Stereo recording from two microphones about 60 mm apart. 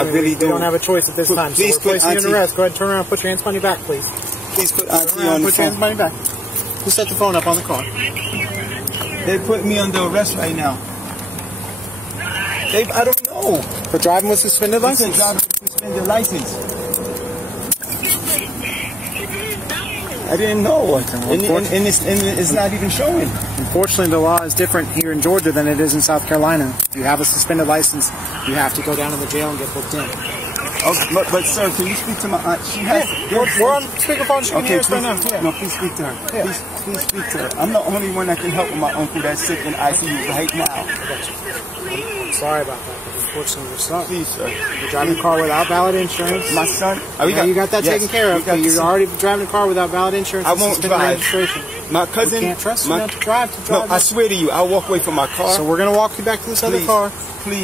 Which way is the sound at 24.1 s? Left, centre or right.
Left.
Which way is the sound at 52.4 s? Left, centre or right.
Centre.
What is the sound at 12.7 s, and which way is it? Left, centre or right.
Speech, right.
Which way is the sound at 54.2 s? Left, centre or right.
Centre.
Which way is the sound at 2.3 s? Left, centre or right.
Left.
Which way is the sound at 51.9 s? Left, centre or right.
Right.